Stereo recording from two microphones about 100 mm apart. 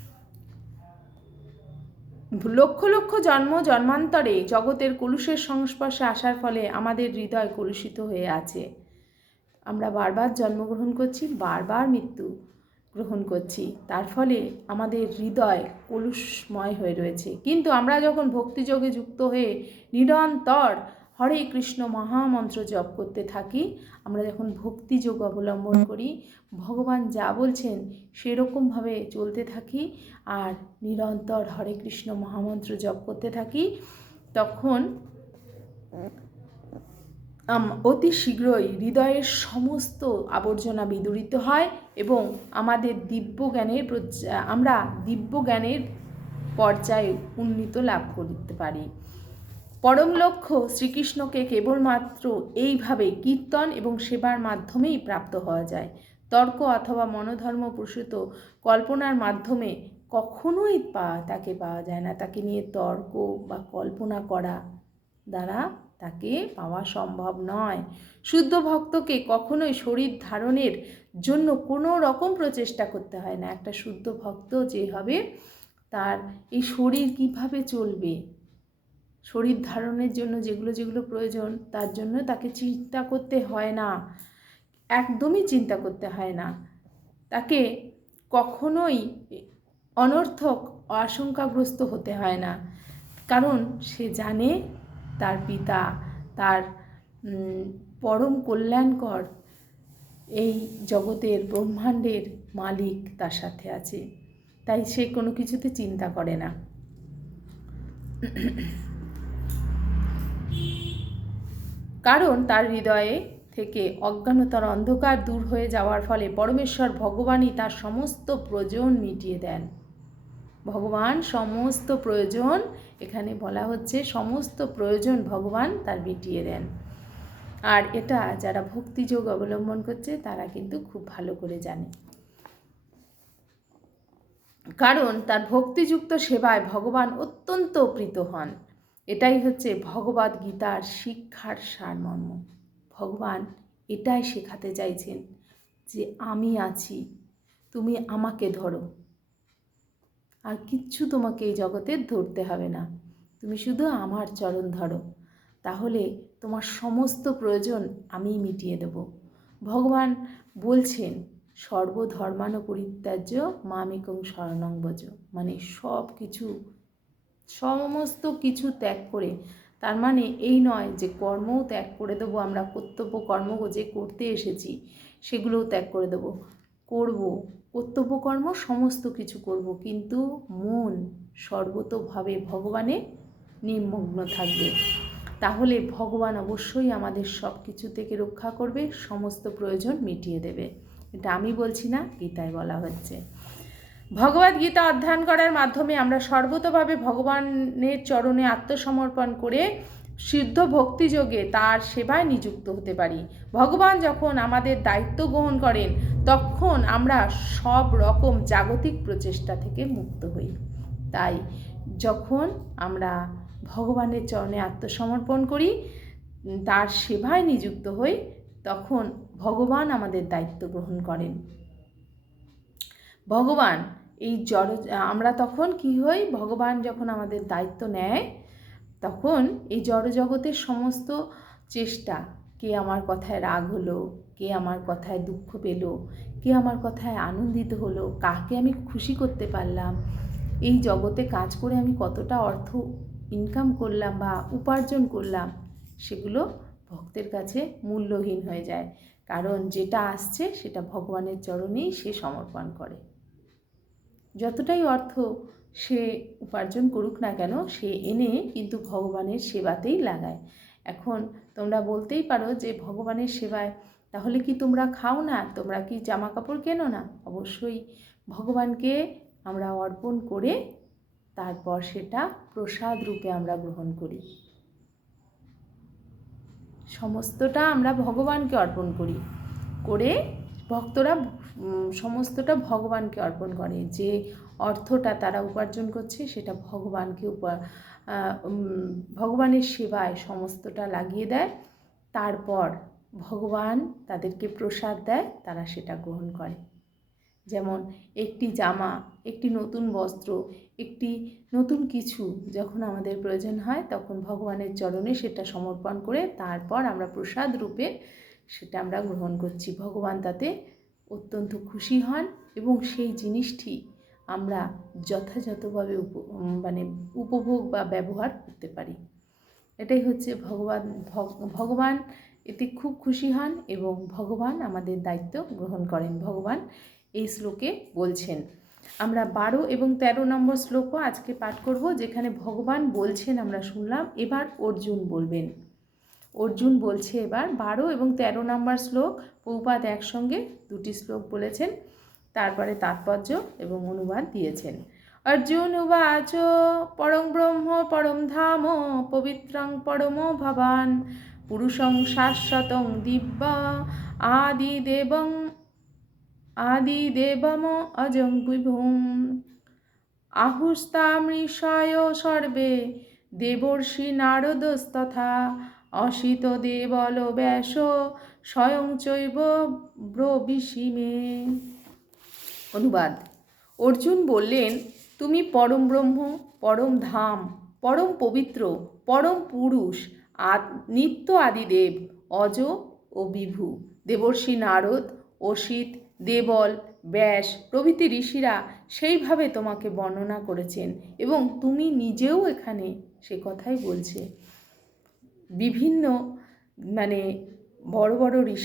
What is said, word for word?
লক্ষ লক্ষ জন্ম জন্মান্তরে জগতের কলুষের সংস্পর্শে আসার ফলে আমাদের হৃদয় কলুষিত হয়ে আছে। আমরা বারবার জন্মগ্রহণ করছি, বারবার মৃত্যু গ্রহণ করছি, তার ফলে আমাদের হৃদয় কলুষময় হয়ে রয়েছে। কিন্তু আমরা যখন ভক্তিযোগে যুক্ত হয়ে নিরন্তর হরে কৃষ্ণ মহামন্ত্র জপ করতে থাকি, আমরা যখন ভক্তিযোগ অবলম্বন করি, ভগবান যা বলছেন সেরকমভাবে চলতে থাকি আর নিরন্তর হরে কৃষ্ণ মহামন্ত্র জপ করতে থাকি, তখন অতি শীঘ্রই হৃদয়ের সমস্ত আবর্জনা বিদূরিত হয় এবং আমাদের দিব্য জ্ঞানের আমরা দিব্য জ্ঞানের পর্যায়ে উন্নীত লাভ করতে পারি। পরম লক্ষ্য শ্রীকৃষ্ণকে কেবলমাত্র এইভাবে কীর্তন এবং সেবার মাধ্যমেই প্রাপ্ত হওয়া যায়। তর্ক অথবা মনোধর্ম প্রসূত কল্পনার মাধ্যমে কখনোই পা তাকে পাওয়া যায় না। তাকে নিয়ে তর্ক বা কল্পনা করা দ্বারা তাকে পাওয়া সম্ভব নয়। শুদ্ধ ভক্তকে কখনোই শরীর ধারণের জন্য কোনো রকম প্রচেষ্টা করতে হয় না। একটা শুদ্ধ ভক্ত যে হবে, তার এই শরীর কিভাবে চলবে, শরীর ধারণের জন্য যেগুলো যেগুলো প্রয়োজন, তার জন্য তাকে চিন্তা করতে হয় না, একদমই চিন্তা করতে হয় না। তাকে কখনোই অনর্থক আশঙ্কাগ্রস্ত হতে হয় না, কারণ সে জানে তার পিতা তার পরম কল্যাণকর এই জগতের ব্রহ্মাণ্ডের মালিক তার সাথে আছে, তাই সে কোনো কিছুতে চিন্তা করে না। কারণ তার হৃদয়ে থেকে অজ্ঞানতার অন্ধকার দূর হয়ে যাওয়ার ফলে পরমেশ্বর ভগবানই তার সমস্ত প্রয়োজন মিটিয়ে দেন। ভগবান সমস্ত প্রয়োজন, এখানে বলা হচ্ছে সমস্ত প্রয়োজন ভগবান তার মিটিয়ে দেন। আর এটা যারা ভক্তিযোগ অবলম্বন করছে তারা কিন্তু খুব ভালো করে জানে, কারণ তার ভক্তিযুক্ত সেবায় ভগবান অত্যন্ত প্রীত হন। এটাই হচ্ছে ভগবদ গীতার শিক্ষার সারমর্ম। ভগবান এটাই শেখাতে চাইছেন যে আমি আছি, তুমি আমাকে ধরো, আর কিচ্ছু তোমাকে এই জগতে ধরতে হবে না, তুমি শুধু আমার চরণ ধরো, তাহলে তোমার সমস্ত প্রয়োজন আমি মিটিয়ে দেব। ভগবান বলছেন সর্বধর্মান পরিত্যাজ্য মামেকং শরণং ব্রজ, মানে সব কিছু সমস্ত কিছু ত্যাগ করে, তার মানে এই নয় যে কর্মও ত্যাগ করে দেবো, আমরা কর্তব্য কর্ম যে করতে এসেছি সেগুলোও ত্যাগ করে দেবো, করব কর্তব্য কর্ম সমস্ত কিছু করব, কিন্তু মন সর্বতোভাবে ভগবানে নিমগ্ন থাকবে। তাহলে ভগবান অবশ্যই আমাদের সব কিছু থেকে রক্ষা করবে, সমস্ত প্রয়োজন মিটিয়ে দেবে। এটা আমি বলছি না, গীতায় বলা হচ্ছে। ভগবদ গীতা অধ্যয়ন করার মাধ্যমে আমরা সর্বতোভাবে ভগবানের চরণে আত্মসমর্পণ করে সিদ্ধ ভক্তিযোগে তার সেবায় নিযুক্ত হতে পারি। ভগবান যখন আমাদের দায়িত্ব গ্রহণ করেন, তখন আমরা সব রকম জাগতিক প্রচেষ্টা থেকে মুক্ত হই। তাই যখন আমরা ভগবানের চরণে আত্মসমর্পণ করি, তার সেবায় নিযুক্ত হই, তখন ভগবান আমাদের দায়িত্ব গ্রহণ করেন। ভগবান এই জড় আমরা তখন কি হই, ভগবান যখন আমাদের দায়িত্ব নেয়, তখন এই জড়জগতের সমস্ত চেষ্টা, কে আমার কথায় রাগ হলো, কে আমার কথায় দুঃখ পেল, কে আমার কথায় আনন্দিত হলো, কাকে আমি খুশি করতে পারলাম, এই জগতে কাজ করে আমি কতটা অর্থ ইনকাম করলাম বা উপার্জন করলাম, সেগুলো ভক্তের কাছে মূল্যহীন হয়ে যায়। কারণ যেটা আসছে সেটা ভগবানের চরণেই সে সমর্পণ করে। যতটাই অর্থ সে উপার্জন করুক না কেন, সে এনে কিন্তু ভগবানের সেবাতেই লাগায়। এখন তোমরা বলতেই পারো যে ভগবানের সেবায় তাহলে কি তোমরা খাও না, তোমরা কি জামা কাপড় কেনো না? অবশ্যই ভগবানকে আমরা অর্পণ করে তারপর সেটা প্রসাদ রূপে আমরা গ্রহণ করি। সমস্তটা আমরা ভগবানকে অর্পণ করি, করে ভক্তরা সমস্তটা ভগবানকে অর্পণ করে। যে অর্থটা তারা উপার্জন করছে সেটা ভগবানকে উপা ভগবানের সেবায় সমস্তটা লাগিয়ে দেয়। তারপর ভগবান তাদেরকে প্রসাদ দেয়, তারা সেটা গ্রহণ করে। যেমন একটি জামা, একটি নতুন বস্ত্র, একটি নতুন কিছু যখন আমাদের প্রয়োজন হয়, তখন ভগবানের চরণে সেটা সমর্পণ করে তারপর আমরা প্রসাদ রূপে সেটা আমরা গ্রহণ করছি। ভগবান তাতে অত্যন্ত খুশি হন এবং সেই জিনিসটি আমরা যথাযথভাবে উপ মানে উপভোগ বা ব্যবহার করতে পারি। এটাই হচ্ছে ভগবান ভগবান এতে খুব খুশি হন এবং ভগবান আমাদের দায়িত্ব গ্রহণ করেন। ভগবান এই শ্লোকে বলছেন। আমরা বারো এবং তেরো নম্বর শ্লোকও আজকে পাঠ করব, যেখানে ভগবান বলছেন আমরা শুনলাম। এবার অর্জুন বলবেন। অর্জুন বলছে এবার বারো এবং তেরো নম্বর শ্লোক। প্রভুপাদ একসঙ্গে দুটি শ্লোক বলেছেন, তারপরে তাৎপর্য এবং অনুবাদ দিয়েছেন। অর্জুন উবাচ পরং ব্রহ্ম পরম ধাম পবিত্রং পরম ভবান পুরুষং শাশ্বতং দিব্য আদিদেবং আদিদেবম অজং বিভুম আহুস্তামৃষয় সর্বে দেবর্ষি নারদস্তথা অসিত দেবল ব্যাস স্বয়ং চৈব ব্রবিষিমে। অনুবাদ। অর্জুন বললেন, তুমি পরম ব্রহ্ম, পরম ধাম, পরম পবিত্র, পরম পুরুষ, নিত্য আদিদেব, অজ ও বিভু। দেবর্ষি নারদ, অসিত, দেবল, ব্যাস প্রভৃতি ঋষিরা সেইভাবে তোমাকে বর্ণনা করেছেন এবং তুমি নিজেও এখানে সে কথাই বলছে। বিভিন্ন মানে বড় বড় ঋষি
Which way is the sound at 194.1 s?
15° left (ahead or behind).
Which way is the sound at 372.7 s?
15° left (ahead or behind).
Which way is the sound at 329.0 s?
15° left (ahead or behind).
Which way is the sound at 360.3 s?
15° left (ahead or behind).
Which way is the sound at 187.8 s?
20° left (ahead or behind).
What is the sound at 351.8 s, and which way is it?
Speech, 15° left (ahead or behind).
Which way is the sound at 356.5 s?
15° left (ahead or behind).